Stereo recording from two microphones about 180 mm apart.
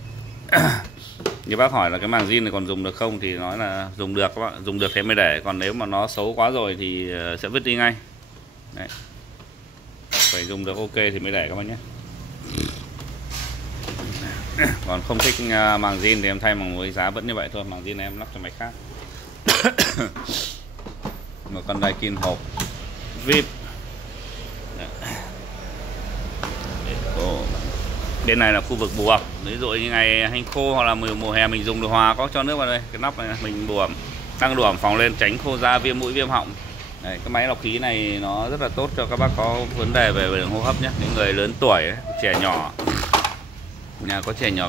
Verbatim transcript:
Như bác hỏi là cái màng zin này còn dùng được không, thì nói là dùng được các bạn, dùng được thì mới để, còn nếu mà nó xấu quá rồi thì sẽ vứt đi ngay. Đấy. Phải dùng được ok thì mới để các bạn nhé. Còn không thích màng zin thì em thay bằng với giá vẫn như vậy thôi, màng zin này em lắp cho máy khác. Một con Daikin hộp vê i pê. Bên này là khu vực bù ẩm, ví dụ như ngày hanh khô hoặc là mùa hè mình dùng điều hòa có cho nước vào đây, cái nắp này mình bù ẩm, tăng độ ẩm phòng lên, tránh khô da, viêm mũi, viêm họng. Đấy, cái máy lọc khí này nó rất là tốt cho các bác có vấn đề về đường hô hấp nhé, những người lớn tuổi, trẻ nhỏ, nhà có trẻ nhỏ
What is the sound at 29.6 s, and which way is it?
Speech, 5° right (ahead or behind).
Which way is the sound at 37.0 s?
20° left (ahead or behind).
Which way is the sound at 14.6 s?
20° left (ahead or behind).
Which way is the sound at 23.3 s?
15° left (ahead or behind).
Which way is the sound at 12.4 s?
40° left (ahead or behind).